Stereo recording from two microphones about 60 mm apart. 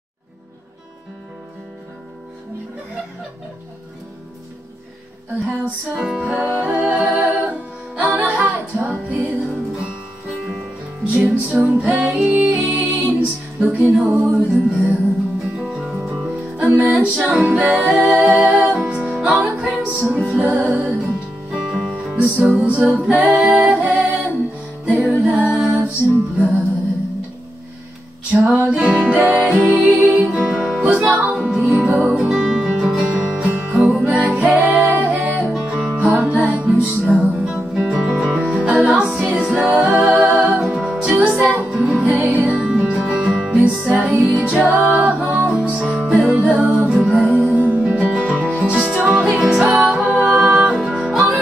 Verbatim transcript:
A house of pearl on a high top hill, gemstone panes looking o'er the mill, a mansion built on a crimson flood, the souls of men, their lives in blood. Charlie Day was my only vote, cold black hair, hard like new snow. I lost his love to a second hand, Miss Sally Jones, belle of the land. She stole his heart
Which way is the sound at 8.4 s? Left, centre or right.
Right.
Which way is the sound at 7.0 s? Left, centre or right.
Right.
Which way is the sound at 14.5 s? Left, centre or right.
Centre.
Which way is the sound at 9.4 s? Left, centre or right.
Centre.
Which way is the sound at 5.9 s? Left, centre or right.
Centre.